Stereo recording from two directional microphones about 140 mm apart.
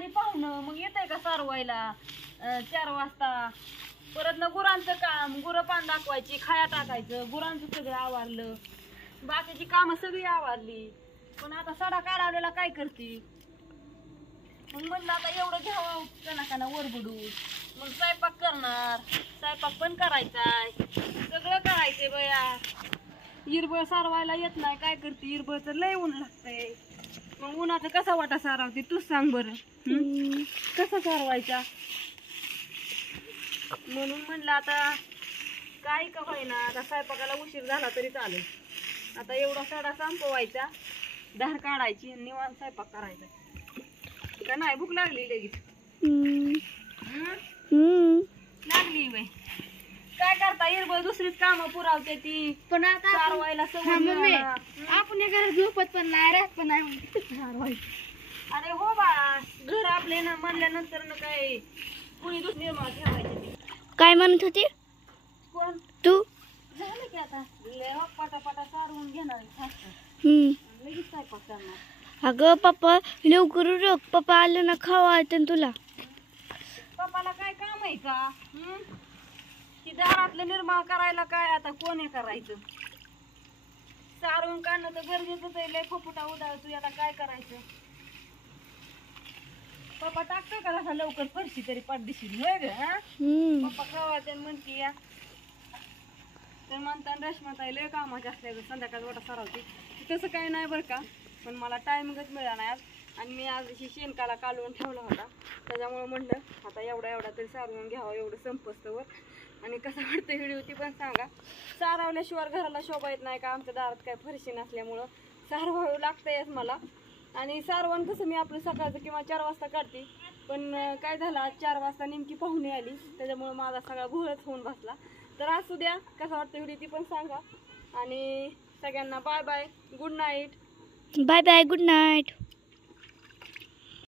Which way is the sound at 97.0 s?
15° left (ahead or behind).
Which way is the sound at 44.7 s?
10° left (ahead or behind).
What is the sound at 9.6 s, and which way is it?
Speech, centre (ahead or behind).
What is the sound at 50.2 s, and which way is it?
Speech, 5° left (ahead or behind).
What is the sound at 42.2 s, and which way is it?
Speech, 10° right (ahead or behind).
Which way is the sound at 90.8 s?
5° left (ahead or behind).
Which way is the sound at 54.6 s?
50° left (ahead or behind).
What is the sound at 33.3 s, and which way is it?
Speech, 5° left (ahead or behind).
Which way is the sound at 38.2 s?
20° left (ahead or behind).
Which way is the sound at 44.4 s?
Centre (ahead or behind).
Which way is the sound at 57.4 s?
65° left (ahead or behind).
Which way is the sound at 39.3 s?
10° left (ahead or behind).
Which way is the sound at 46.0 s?
30° right (ahead or behind).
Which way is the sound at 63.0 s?
35° right (ahead or behind).